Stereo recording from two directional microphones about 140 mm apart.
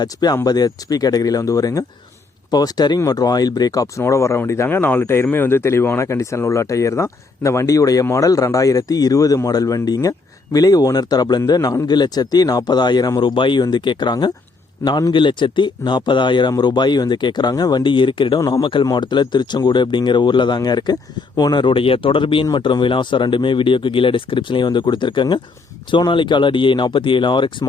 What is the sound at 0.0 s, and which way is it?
Speech, 30° left (ahead or behind).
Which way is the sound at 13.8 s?
30° left (ahead or behind).